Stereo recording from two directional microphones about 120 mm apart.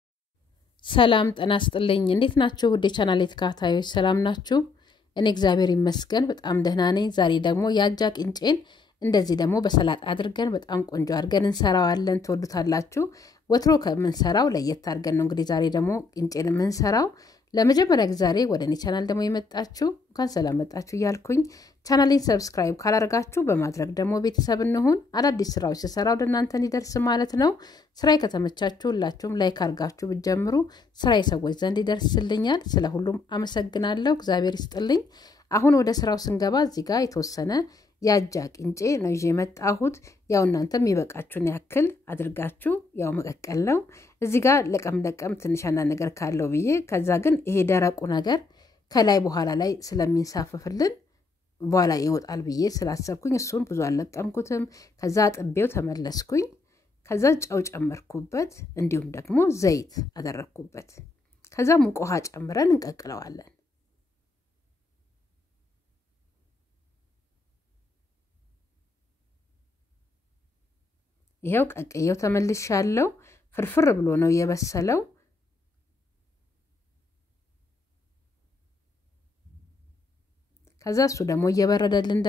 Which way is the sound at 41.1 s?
20° left (ahead or behind).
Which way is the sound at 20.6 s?
30° left (ahead or behind).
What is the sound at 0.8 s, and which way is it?
A woman's voice, 45° left (ahead or behind).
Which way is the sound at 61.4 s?
25° left (ahead or behind).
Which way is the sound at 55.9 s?
30° left (ahead or behind).